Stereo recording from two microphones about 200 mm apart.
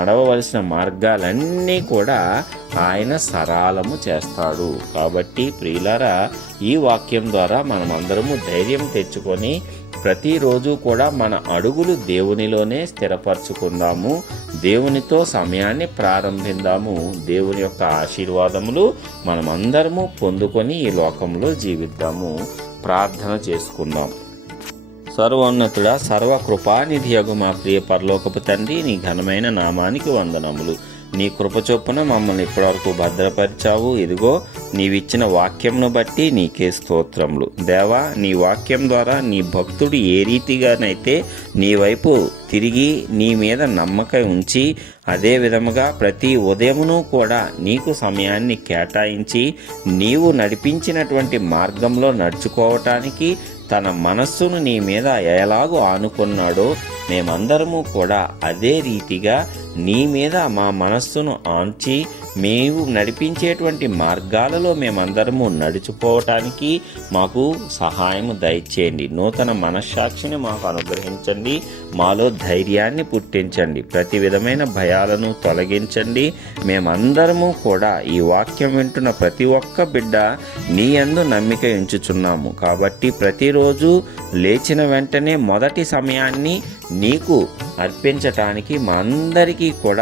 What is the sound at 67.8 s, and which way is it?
Speech, 35° right (ahead or behind).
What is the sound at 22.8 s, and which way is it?
Speech, centre (ahead or behind).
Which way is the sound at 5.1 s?
40° right (ahead or behind).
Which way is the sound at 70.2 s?
20° right (ahead or behind).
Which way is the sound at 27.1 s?
40° right (ahead or behind).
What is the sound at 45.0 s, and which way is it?
Speech, 50° right (ahead or behind).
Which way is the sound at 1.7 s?
45° right (ahead or behind).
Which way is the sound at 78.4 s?
60° right (ahead or behind).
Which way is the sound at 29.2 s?
50° right (ahead or behind).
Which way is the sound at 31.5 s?
40° right (ahead or behind).